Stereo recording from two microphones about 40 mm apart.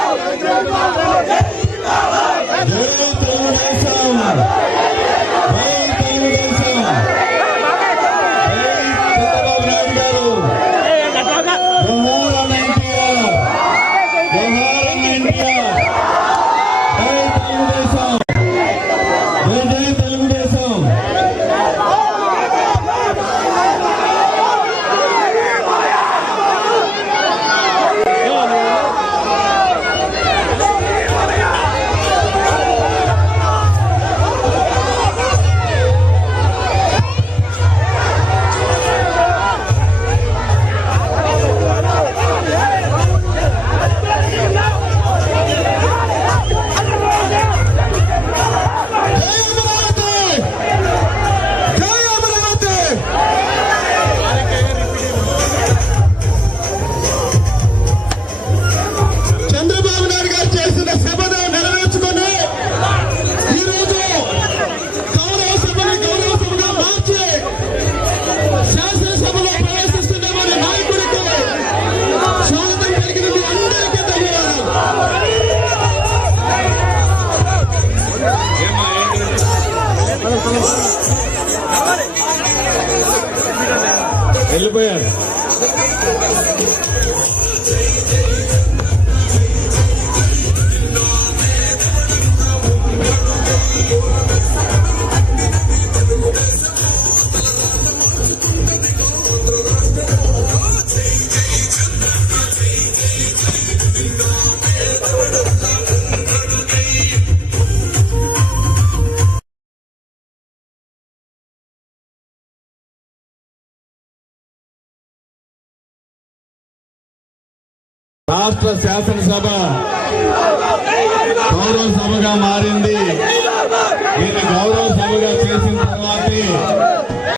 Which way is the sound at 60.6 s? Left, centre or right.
Left.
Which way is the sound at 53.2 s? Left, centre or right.
Left.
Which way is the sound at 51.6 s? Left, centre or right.
Left.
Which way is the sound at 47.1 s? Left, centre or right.
Right.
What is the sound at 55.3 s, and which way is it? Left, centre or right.
Music, left.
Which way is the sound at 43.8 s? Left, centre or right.
Right.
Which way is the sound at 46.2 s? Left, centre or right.
Right.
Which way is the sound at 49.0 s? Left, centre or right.
Right.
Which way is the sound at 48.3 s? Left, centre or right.
Right.